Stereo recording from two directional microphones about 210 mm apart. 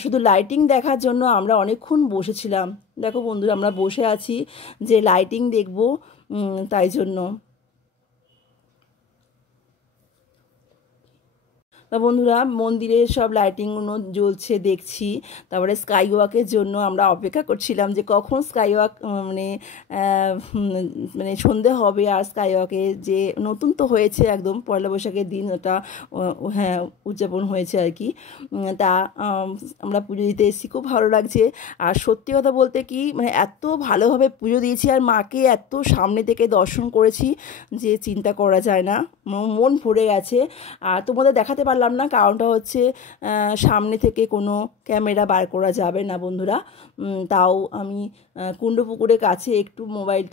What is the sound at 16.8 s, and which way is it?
Speech, 35° left (ahead or behind).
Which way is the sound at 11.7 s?
30° left (ahead or behind).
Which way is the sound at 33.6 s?
35° left (ahead or behind).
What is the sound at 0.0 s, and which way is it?
Speech, 30° left (ahead or behind).